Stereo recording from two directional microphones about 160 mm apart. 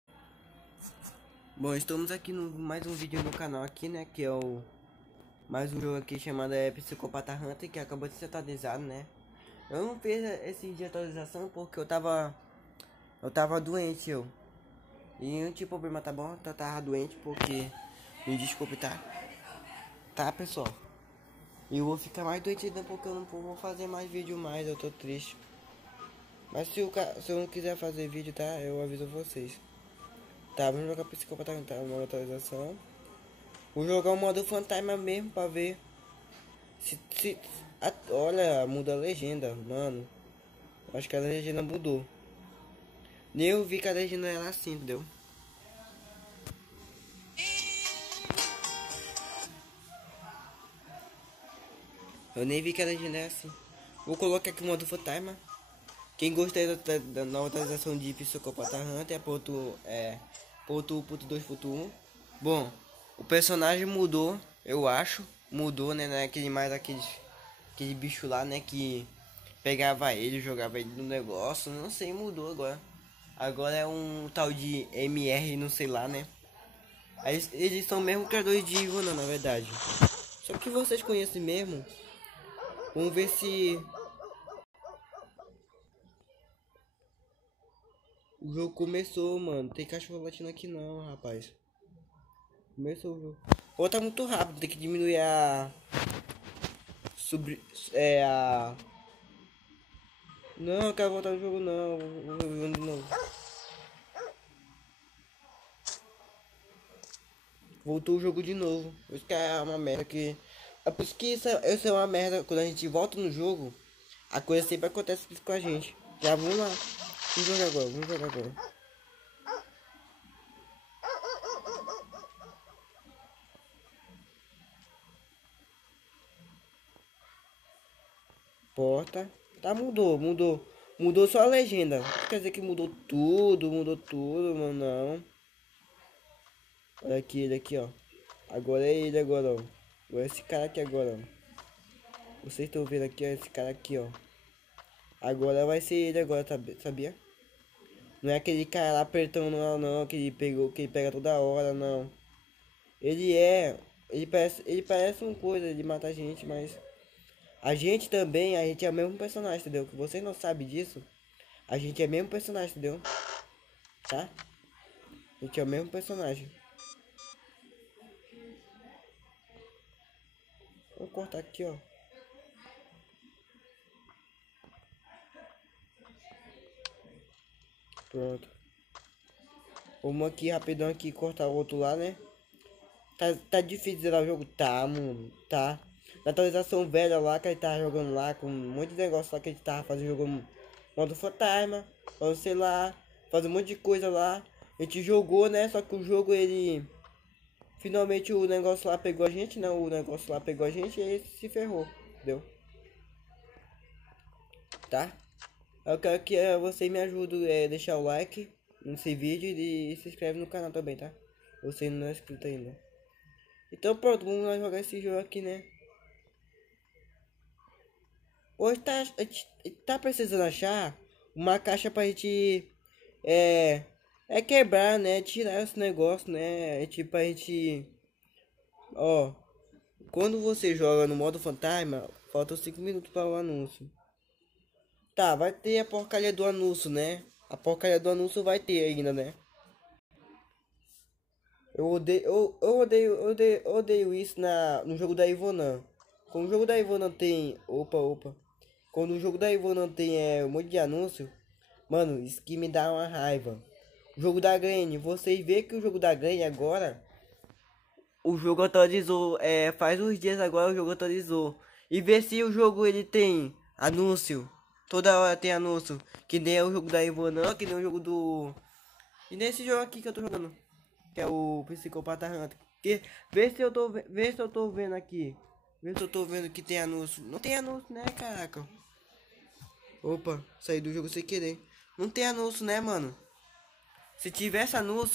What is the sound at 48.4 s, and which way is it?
Music, 50° left (ahead or behind).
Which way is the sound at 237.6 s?
10° left (ahead or behind).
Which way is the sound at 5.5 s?
5° right (ahead or behind).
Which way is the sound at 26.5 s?
5° left (ahead or behind).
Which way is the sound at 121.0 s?
60° left (ahead or behind).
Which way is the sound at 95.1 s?
10° right (ahead or behind).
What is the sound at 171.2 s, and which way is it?
Speech, 5° left (ahead or behind).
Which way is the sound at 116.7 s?
55° left (ahead or behind).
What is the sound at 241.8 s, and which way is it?
Speech, 10° left (ahead or behind).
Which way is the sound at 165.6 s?
10° left (ahead or behind).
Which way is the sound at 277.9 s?
5° left (ahead or behind).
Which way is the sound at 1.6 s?
Centre (ahead or behind).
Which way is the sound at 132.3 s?
10° left (ahead or behind).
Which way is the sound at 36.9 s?
5° left (ahead or behind).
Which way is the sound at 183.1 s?
10° left (ahead or behind).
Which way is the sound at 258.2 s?
10° left (ahead or behind).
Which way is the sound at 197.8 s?
10° left (ahead or behind).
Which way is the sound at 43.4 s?
Centre (ahead or behind).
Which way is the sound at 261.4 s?
Centre (ahead or behind).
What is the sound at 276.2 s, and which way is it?
Speech, 20° right (ahead or behind).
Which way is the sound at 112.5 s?
10° left (ahead or behind).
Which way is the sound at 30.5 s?
Centre (ahead or behind).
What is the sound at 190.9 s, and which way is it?
Speech, 10° left (ahead or behind).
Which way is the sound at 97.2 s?
Centre (ahead or behind).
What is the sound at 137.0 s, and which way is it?
Speech, 10° left (ahead or behind).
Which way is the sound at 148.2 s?
10° left (ahead or behind).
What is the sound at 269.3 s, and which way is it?
Speech, 15° right (ahead or behind).